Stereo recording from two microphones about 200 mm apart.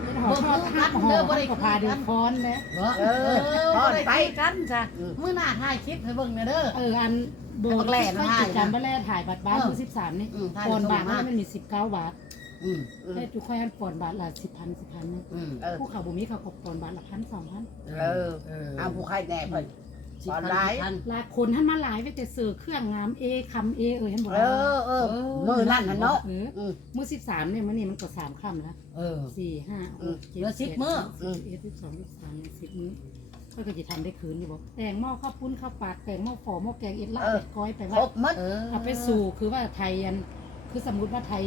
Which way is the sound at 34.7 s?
35° left (ahead or behind).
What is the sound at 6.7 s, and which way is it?
A woman's voice, 35° left (ahead or behind).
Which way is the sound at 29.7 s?
40° left (ahead or behind).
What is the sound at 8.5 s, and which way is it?
A woman's voice, 30° left (ahead or behind).